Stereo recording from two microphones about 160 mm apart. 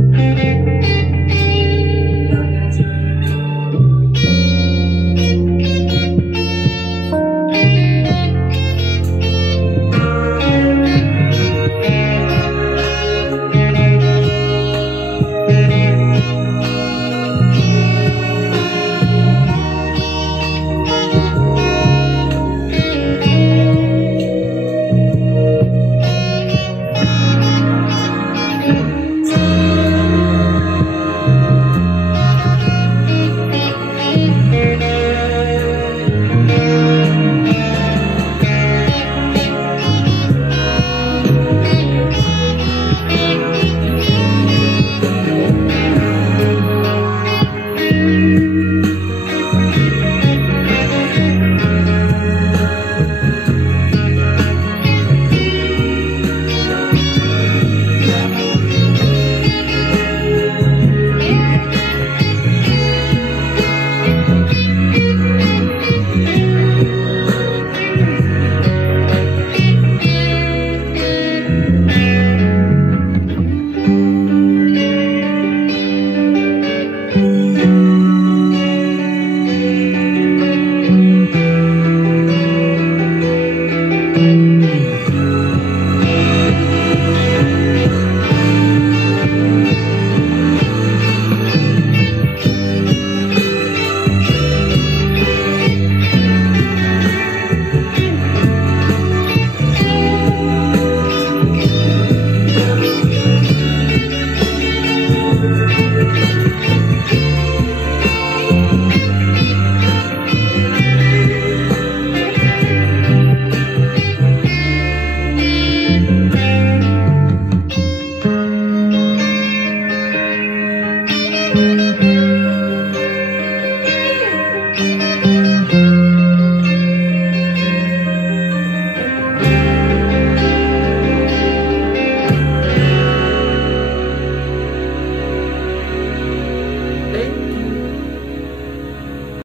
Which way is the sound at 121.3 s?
40° right (ahead or behind).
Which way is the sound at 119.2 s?
20° right (ahead or behind).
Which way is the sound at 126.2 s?
20° right (ahead or behind).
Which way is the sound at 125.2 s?
35° right (ahead or behind).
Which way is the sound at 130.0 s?
20° right (ahead or behind).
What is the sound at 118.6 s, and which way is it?
Music, 35° right (ahead or behind).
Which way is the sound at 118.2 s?
20° right (ahead or behind).